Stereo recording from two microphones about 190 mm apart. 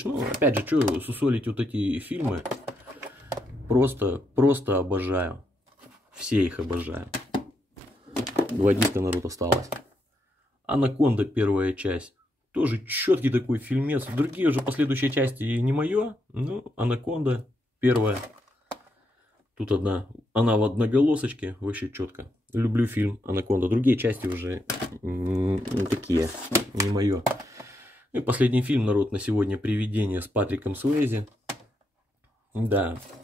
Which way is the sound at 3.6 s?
10° right (ahead or behind).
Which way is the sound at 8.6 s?
10° right (ahead or behind).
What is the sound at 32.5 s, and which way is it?
Speech, 10° right (ahead or behind).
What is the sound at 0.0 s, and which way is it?
Speech, 10° right (ahead or behind).